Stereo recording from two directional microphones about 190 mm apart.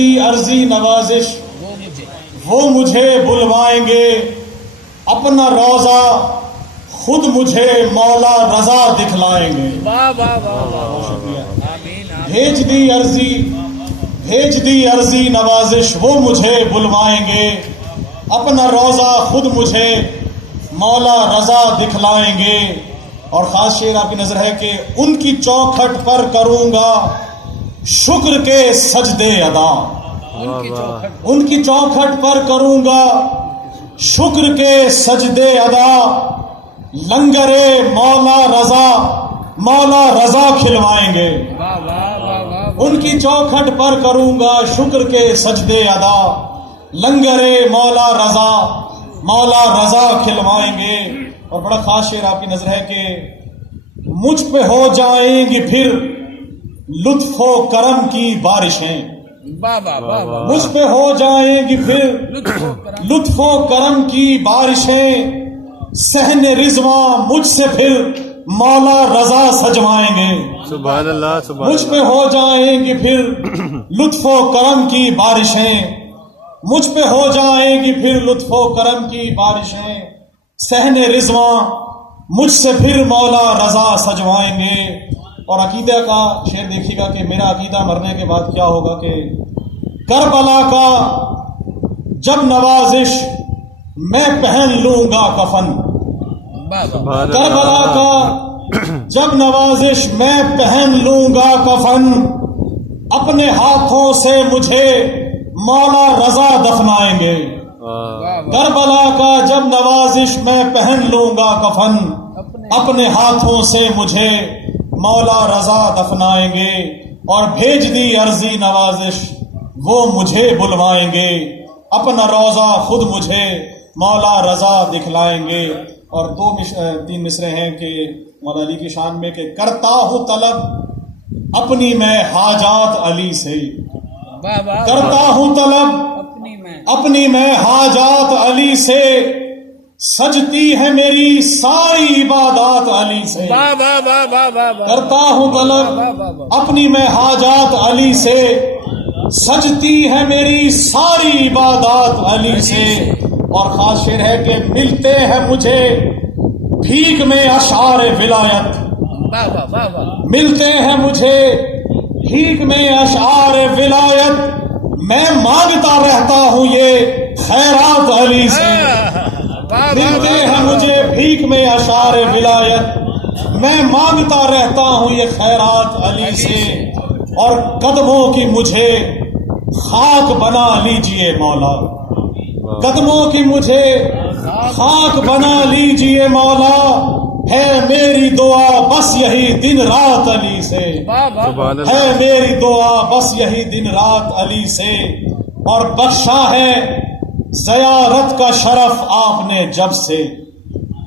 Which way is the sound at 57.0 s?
35° right (ahead or behind).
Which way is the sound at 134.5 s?
55° right (ahead or behind).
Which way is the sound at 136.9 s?
40° right (ahead or behind).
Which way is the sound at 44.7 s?
35° right (ahead or behind).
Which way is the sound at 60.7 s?
35° right (ahead or behind).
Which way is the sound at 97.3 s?
35° right (ahead or behind).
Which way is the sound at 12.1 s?
45° right (ahead or behind).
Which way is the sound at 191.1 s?
55° right (ahead or behind).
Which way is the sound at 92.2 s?
35° right (ahead or behind).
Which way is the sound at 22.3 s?
35° right (ahead or behind).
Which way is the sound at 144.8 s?
35° right (ahead or behind).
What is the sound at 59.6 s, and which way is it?
A man's voice, 55° right (ahead or behind).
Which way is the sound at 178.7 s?
35° right (ahead or behind).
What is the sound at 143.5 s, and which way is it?
A man's voice, 55° right (ahead or behind).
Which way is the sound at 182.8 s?
35° right (ahead or behind).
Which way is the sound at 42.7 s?
35° right (ahead or behind).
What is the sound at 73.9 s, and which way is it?
A man's voice, 35° right (ahead or behind).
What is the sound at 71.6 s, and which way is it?
A man's voice, 35° right (ahead or behind).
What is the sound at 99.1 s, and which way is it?
A man's voice, 35° right (ahead or behind).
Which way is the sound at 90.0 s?
35° right (ahead or behind).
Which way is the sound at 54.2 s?
35° right (ahead or behind).